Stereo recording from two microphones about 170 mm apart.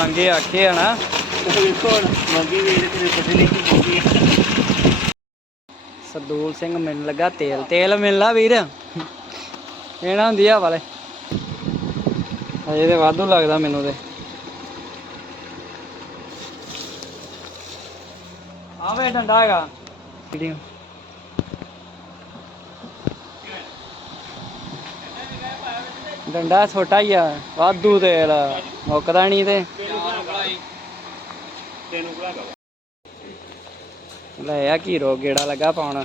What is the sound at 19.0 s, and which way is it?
Speech, 25° left (ahead or behind).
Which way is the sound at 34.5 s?
5° right (ahead or behind).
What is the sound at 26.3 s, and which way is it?
Speech, 20° right (ahead or behind).